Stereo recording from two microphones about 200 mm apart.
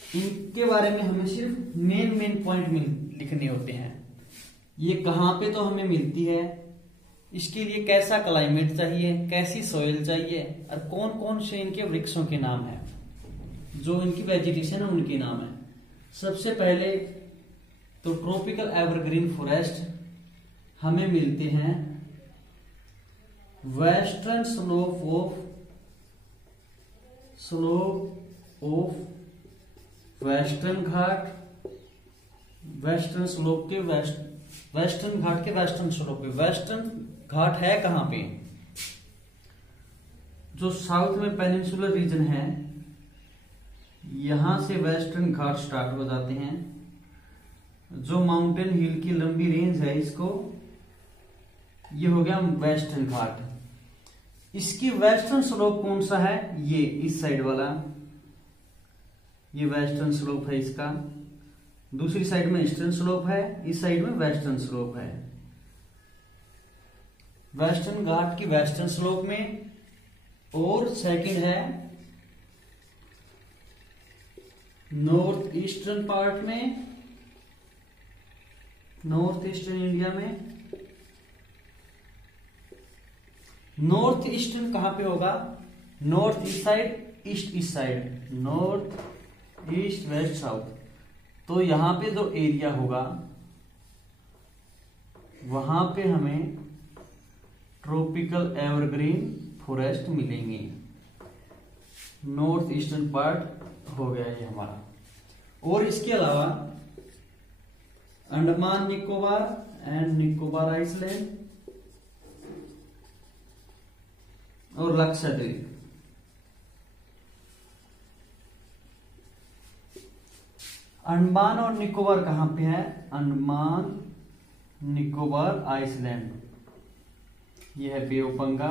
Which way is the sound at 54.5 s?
15° left (ahead or behind).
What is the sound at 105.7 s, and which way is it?
Speech, 25° left (ahead or behind).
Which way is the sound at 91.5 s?
Centre (ahead or behind).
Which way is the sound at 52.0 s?
Centre (ahead or behind).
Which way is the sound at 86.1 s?
15° left (ahead or behind).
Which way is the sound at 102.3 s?
10° left (ahead or behind).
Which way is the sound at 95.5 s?
Centre (ahead or behind).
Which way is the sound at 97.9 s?
Centre (ahead or behind).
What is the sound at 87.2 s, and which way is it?
A man's voice, centre (ahead or behind).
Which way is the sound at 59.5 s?
5° left (ahead or behind).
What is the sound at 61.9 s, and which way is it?
Speech, 5° left (ahead or behind).